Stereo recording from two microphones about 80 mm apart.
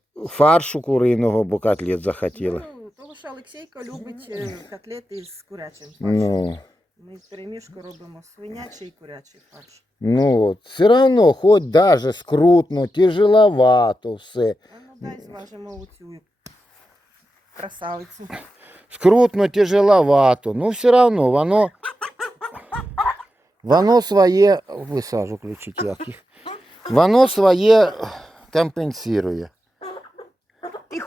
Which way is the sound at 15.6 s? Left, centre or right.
Right.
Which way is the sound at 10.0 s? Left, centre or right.
Left.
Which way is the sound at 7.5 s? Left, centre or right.
Right.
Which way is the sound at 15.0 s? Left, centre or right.
Right.